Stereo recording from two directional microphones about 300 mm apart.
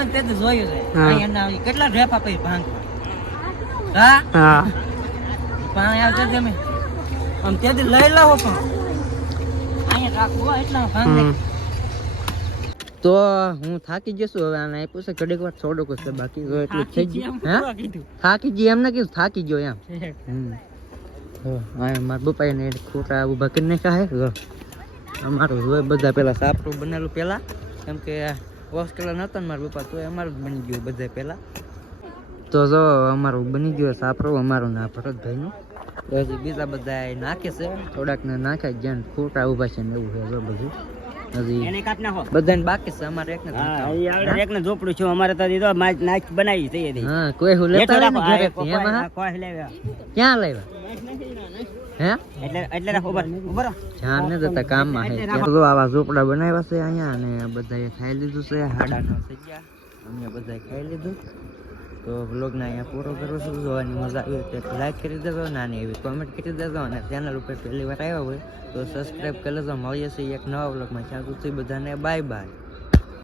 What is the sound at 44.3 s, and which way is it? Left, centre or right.
Speech, centre.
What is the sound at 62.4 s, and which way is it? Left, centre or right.
Speech, centre.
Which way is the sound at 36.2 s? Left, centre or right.
Centre.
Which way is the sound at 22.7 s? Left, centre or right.
Centre.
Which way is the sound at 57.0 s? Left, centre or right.
Right.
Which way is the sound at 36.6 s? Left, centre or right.
Centre.